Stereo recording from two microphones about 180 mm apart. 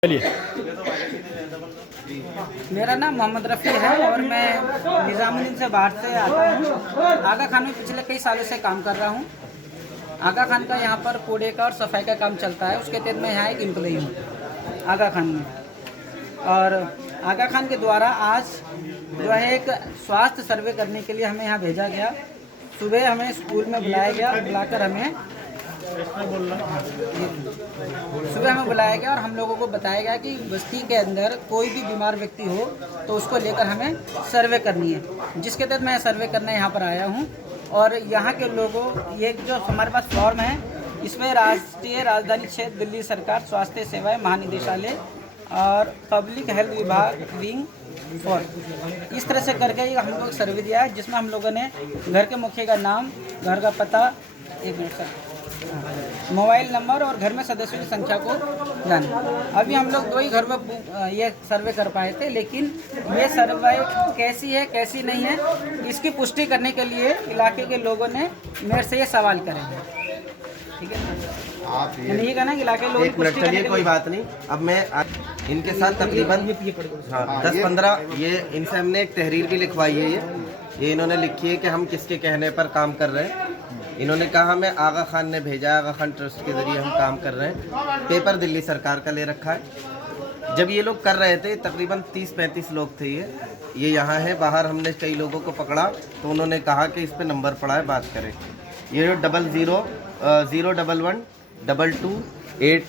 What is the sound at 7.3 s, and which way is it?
A man's voice, 15° right (ahead or behind).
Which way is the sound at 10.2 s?
15° right (ahead or behind).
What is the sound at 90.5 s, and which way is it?
A man's voice, 15° right (ahead or behind).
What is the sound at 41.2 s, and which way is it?
Speech, 15° right (ahead or behind).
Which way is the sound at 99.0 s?
10° right (ahead or behind).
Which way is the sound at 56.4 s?
20° right (ahead or behind).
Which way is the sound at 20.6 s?
15° right (ahead or behind).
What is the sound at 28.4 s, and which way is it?
A woman's voice, 15° right (ahead or behind).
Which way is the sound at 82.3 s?
20° right (ahead or behind).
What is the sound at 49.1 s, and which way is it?
Speech, 20° right (ahead or behind).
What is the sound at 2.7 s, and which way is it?
A man's voice, 10° right (ahead or behind).